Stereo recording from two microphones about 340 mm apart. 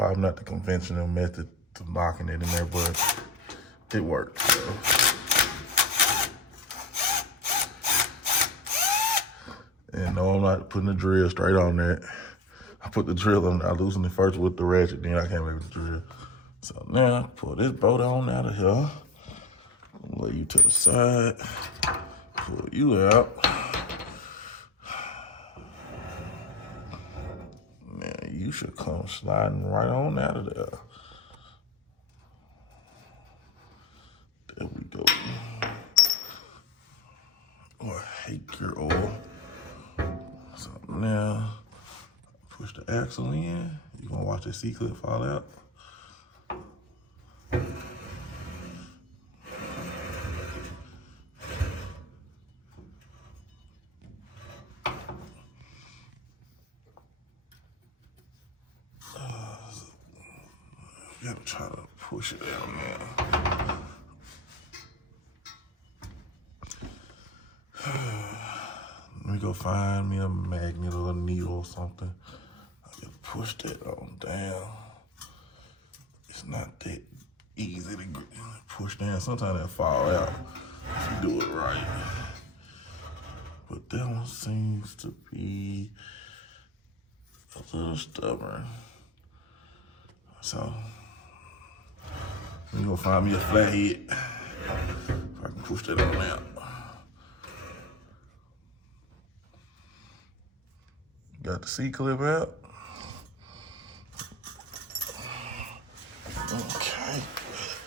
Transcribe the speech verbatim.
Probably not the conventional method of knocking it in there, but it worked. So. And no, I'm not putting the drill straight on that. I put the drill on, I loosened it first with the ratchet, then I came back with the drill. So now, pull this bolt on out of here. Lay you to the side. Pull you out. Man, you should come sliding right on out of there. There we go. Oh, I hate gear oil. So now, push the axle in. You're gonna watch the C-clip fall out. Gotta try to push it down now. Let me go find me a magnet or a needle or something. I can push that on down. It's not that easy to push down. Sometimes it'll fall out if you do it right. But that one seems to be a little stubborn. So, let me go find me a flathead. If I can push that on out. Got the C-clip out. Okay.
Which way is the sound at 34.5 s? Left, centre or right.
Centre.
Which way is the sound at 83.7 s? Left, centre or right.
Centre.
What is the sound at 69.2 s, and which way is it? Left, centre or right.
Speech, centre.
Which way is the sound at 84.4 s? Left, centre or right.
Left.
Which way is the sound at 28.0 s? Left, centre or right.
Left.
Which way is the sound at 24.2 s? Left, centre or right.
Left.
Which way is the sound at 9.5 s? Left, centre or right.
Centre.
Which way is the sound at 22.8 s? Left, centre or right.
Left.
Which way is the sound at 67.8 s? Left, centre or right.
Left.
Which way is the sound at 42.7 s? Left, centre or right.
Centre.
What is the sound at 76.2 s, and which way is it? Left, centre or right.
Speech, centre.